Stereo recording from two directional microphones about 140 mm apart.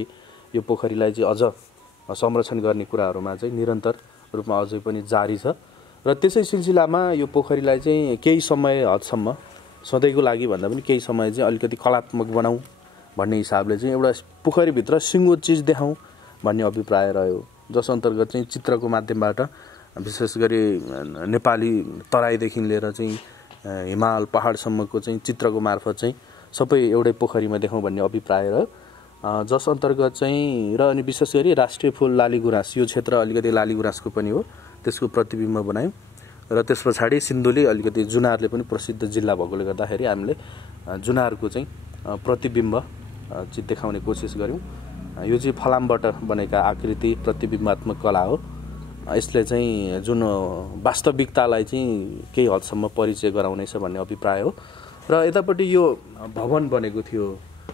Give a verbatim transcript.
यो पोखरीलाई चाहिँ अझ संरक्षण गर्ने कुराहरुमा चाहिँ निरन्तर रूपमा अझै पनि जारी छ र त्यसै सिलसिलामा यो पोखरीलाई चाहिँ केही समय हदसम्म सधैँको लागि भन्दा पनि केही समय चाहिँ अलिकति कलात्मक बनाऊ भन्ने हिसाबले चाहिँ एउटा पोखरी भित्र सिंगो चीज देखाऊ भन्ने अभिप्राय रह्यो जस अन्तर्गत चाहिँ चित्रको माध्यमबाट विशेष गरी नेपाली तराईदेखि लिएर चाहिँ हिमाल पहाडसम्मको चाहिँ चित्रको मार्फत चाहिँ सबै एउटै पोखरीमा देखाऊ भन्ने अभिप्राय रह्यो जस अन्तर्गत चाहिँ र अनि विशेष गरी राष्ट्रिय फूल लालीगुराँस यो क्षेत्र अलिकति लालीगुराँसको पनि हो त्यसको प्रतिबिम्ब बनायौं र त्यसपछि सिन्धुली अलिकति जुनारले पनि प्रसिद्ध जिल्ला भएकोले गर्दाखेरि हामीले जुनारको चाहिँ प्रतिबिम्ब चाहिँ देखाउने कोसिस गर्यौं यो चाहिँ फलामबाट बनेका आकृति प्रतिबिम्बात्मक कला हो यसले चाहिँ जुन वास्तविकतालाई चाहिँ केही हदसम्म परिचय गराउनेछ भन्ने अभिप्राय हो र यतापटि यो भवन बनेको थियो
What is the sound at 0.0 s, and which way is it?
Speech, 35° left (ahead or behind).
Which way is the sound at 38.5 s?
30° left (ahead or behind).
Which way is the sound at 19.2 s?
25° left (ahead or behind).